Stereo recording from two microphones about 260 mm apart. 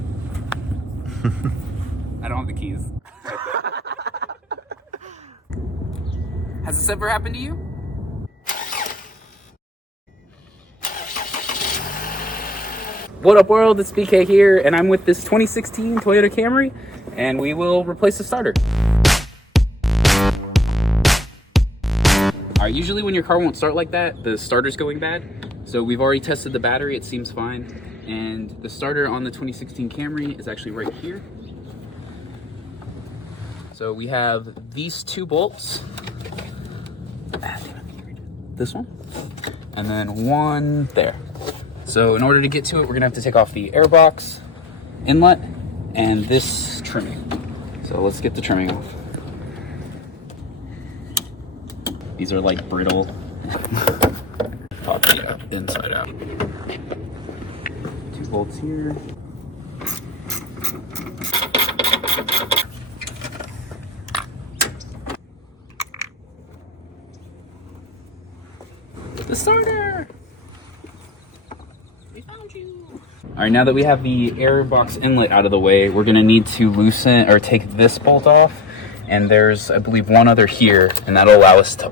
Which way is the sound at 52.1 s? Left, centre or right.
Left.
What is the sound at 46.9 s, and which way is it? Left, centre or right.
Speech, left.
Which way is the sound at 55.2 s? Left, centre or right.
Centre.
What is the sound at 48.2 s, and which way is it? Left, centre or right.
Speech, left.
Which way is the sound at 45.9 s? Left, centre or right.
Left.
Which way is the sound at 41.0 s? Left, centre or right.
Left.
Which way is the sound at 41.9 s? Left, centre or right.
Left.